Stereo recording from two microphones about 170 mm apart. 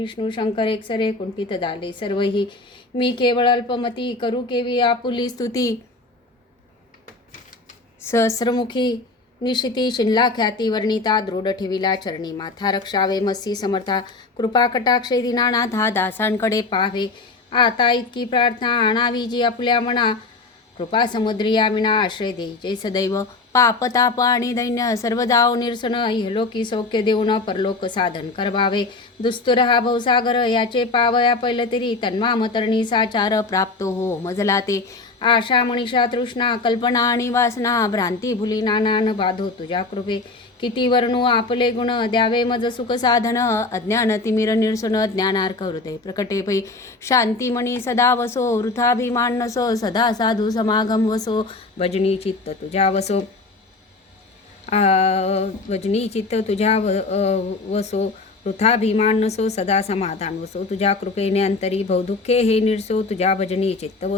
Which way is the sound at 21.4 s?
30° left (ahead or behind).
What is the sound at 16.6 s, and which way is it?
Speech, 30° left (ahead or behind).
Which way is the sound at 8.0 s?
15° left (ahead or behind).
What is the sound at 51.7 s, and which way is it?
Speech, 35° left (ahead or behind).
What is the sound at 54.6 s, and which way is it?
Speech, 40° left (ahead or behind).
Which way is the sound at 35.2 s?
30° left (ahead or behind).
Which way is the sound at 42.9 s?
25° left (ahead or behind).